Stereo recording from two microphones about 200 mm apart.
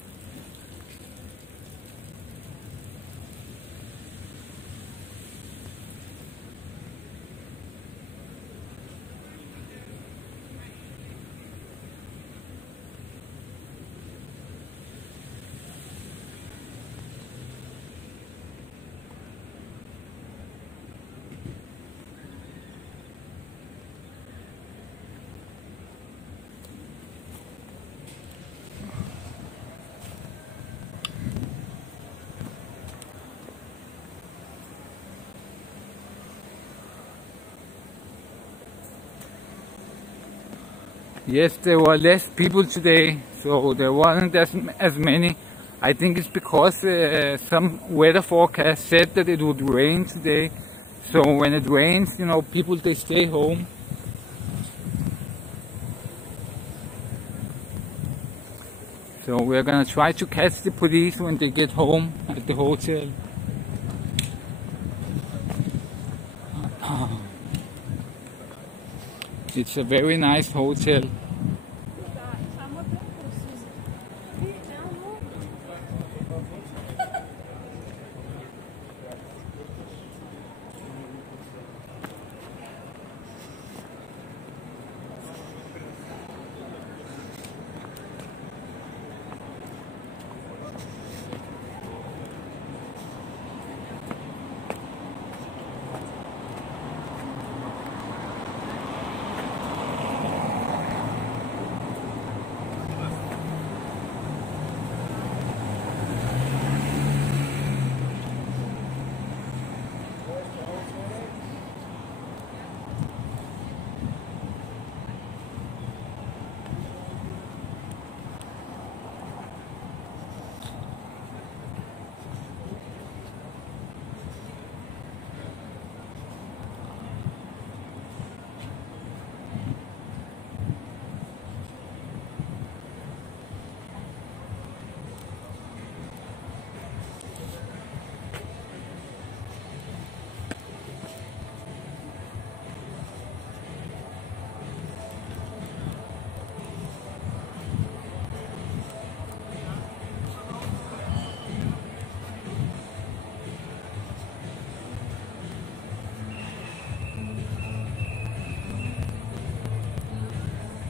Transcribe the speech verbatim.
Yes, there were less people today, so there weren't as, as many. I think it's because uh, some weather forecast said that it would rain today. So when it rains, you know, people, they stay home. So we're gonna try to catch the police when they get home at the hotel. It's a very nice hotel.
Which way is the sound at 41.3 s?
10° right (ahead or behind).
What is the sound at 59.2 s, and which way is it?
Speech, 10° right (ahead or behind).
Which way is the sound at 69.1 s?
30° right (ahead or behind).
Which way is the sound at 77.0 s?
25° right (ahead or behind).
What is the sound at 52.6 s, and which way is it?
Speech, 25° right (ahead or behind).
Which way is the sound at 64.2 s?
60° right (ahead or behind).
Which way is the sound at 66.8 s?
30° right (ahead or behind).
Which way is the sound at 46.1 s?
10° right (ahead or behind).